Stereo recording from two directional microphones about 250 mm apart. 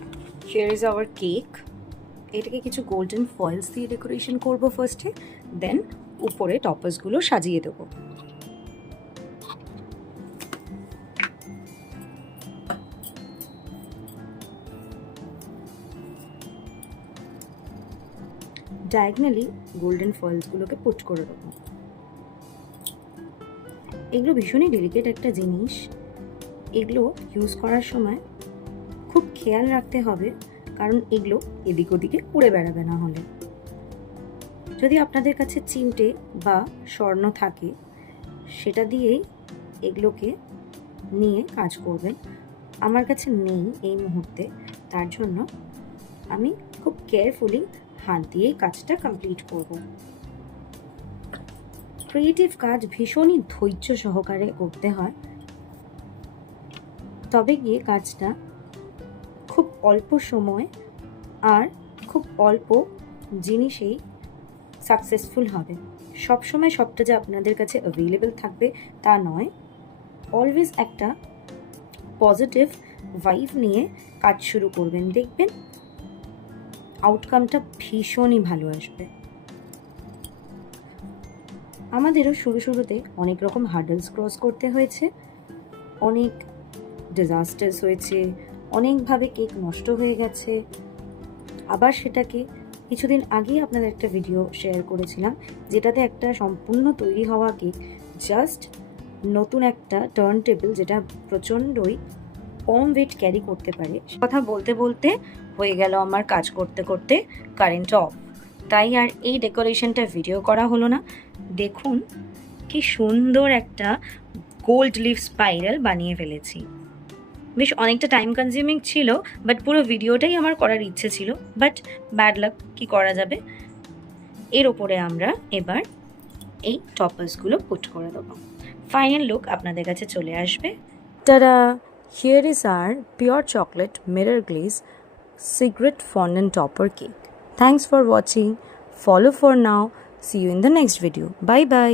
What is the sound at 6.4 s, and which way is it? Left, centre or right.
Speech, centre.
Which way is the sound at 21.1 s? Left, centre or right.
Centre.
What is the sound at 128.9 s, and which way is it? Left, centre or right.
A woman's voice, centre.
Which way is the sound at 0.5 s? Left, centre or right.
Centre.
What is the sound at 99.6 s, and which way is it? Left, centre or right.
Speech, left.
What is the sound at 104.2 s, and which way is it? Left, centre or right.
Speech, centre.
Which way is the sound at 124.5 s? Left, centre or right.
Centre.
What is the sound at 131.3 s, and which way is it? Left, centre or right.
Speech, left.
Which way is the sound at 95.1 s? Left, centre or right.
Left.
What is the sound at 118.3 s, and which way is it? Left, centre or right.
Speech, centre.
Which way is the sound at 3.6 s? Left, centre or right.
Centre.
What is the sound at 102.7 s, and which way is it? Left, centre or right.
Speech, left.